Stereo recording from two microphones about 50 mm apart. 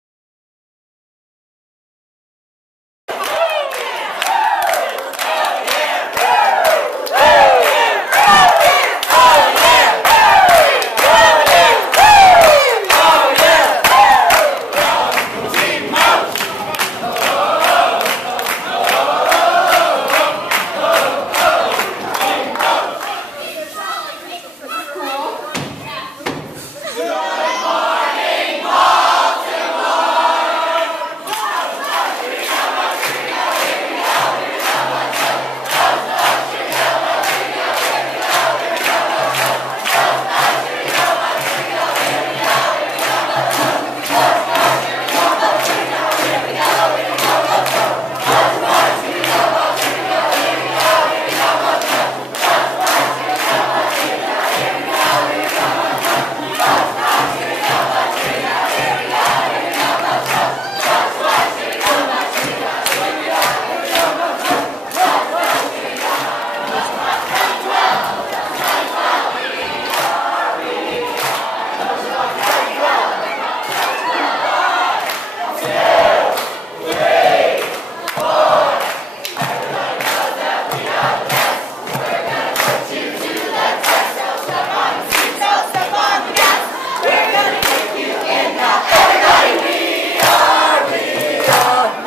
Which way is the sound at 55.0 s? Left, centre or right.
Right.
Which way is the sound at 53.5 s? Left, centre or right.
Centre.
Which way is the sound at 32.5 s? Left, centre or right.
Right.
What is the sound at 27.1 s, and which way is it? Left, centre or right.
Crowd, centre.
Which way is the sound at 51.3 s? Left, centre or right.
Centre.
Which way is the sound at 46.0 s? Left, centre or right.
Centre.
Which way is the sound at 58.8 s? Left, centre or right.
Centre.